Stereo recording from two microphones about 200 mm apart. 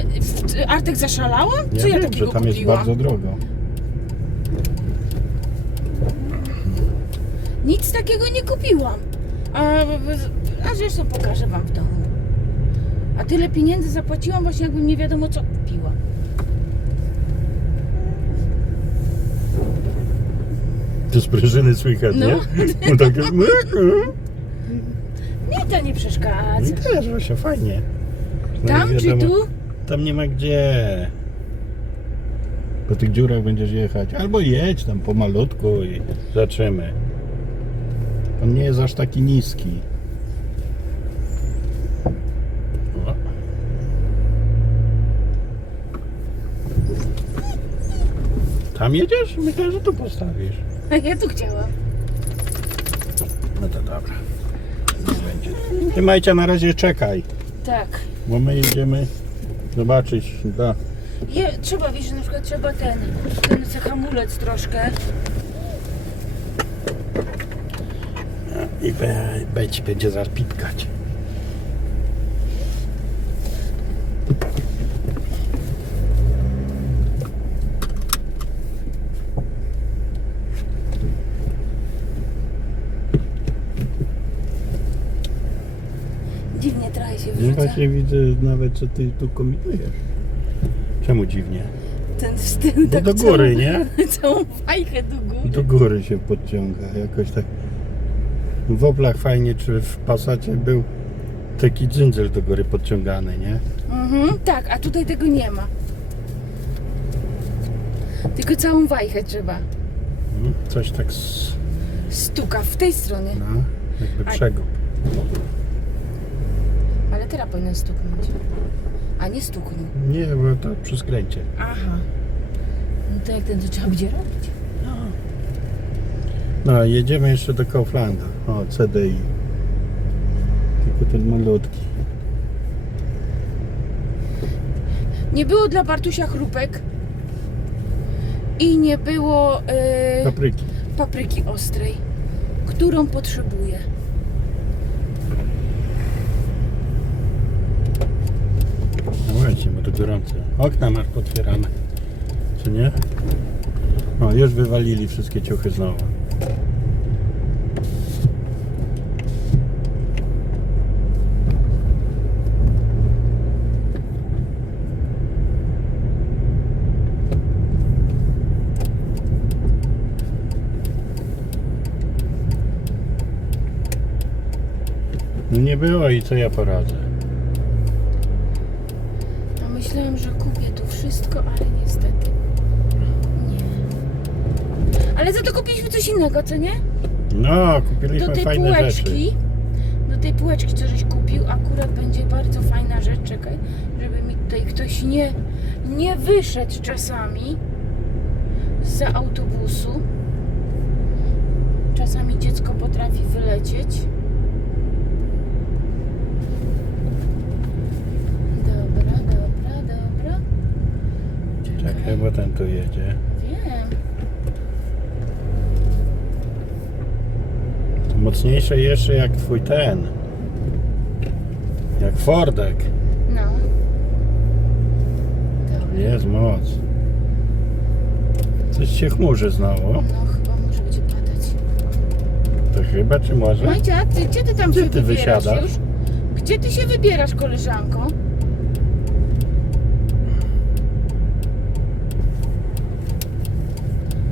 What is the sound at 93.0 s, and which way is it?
A man's voice, 10° right (ahead or behind).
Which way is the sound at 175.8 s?
10° right (ahead or behind).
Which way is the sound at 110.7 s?
10° right (ahead or behind).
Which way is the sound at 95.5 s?
15° right (ahead or behind).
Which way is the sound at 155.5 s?
15° right (ahead or behind).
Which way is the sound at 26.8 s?
20° right (ahead or behind).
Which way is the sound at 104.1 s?
45° left (ahead or behind).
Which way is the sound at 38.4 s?
20° right (ahead or behind).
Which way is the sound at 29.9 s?
15° right (ahead or behind).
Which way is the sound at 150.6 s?
5° right (ahead or behind).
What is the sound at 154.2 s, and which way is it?
Speech, 20° right (ahead or behind).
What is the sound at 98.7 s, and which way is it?
A man's voice, 20° right (ahead or behind).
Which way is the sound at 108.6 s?
45° left (ahead or behind).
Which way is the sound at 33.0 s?
20° right (ahead or behind).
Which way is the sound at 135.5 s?
50° left (ahead or behind).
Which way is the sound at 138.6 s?
45° left (ahead or behind).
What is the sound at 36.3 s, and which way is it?
Speech, 5° right (ahead or behind).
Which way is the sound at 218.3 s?
10° right (ahead or behind).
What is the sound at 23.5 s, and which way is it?
A man's voice, 10° right (ahead or behind).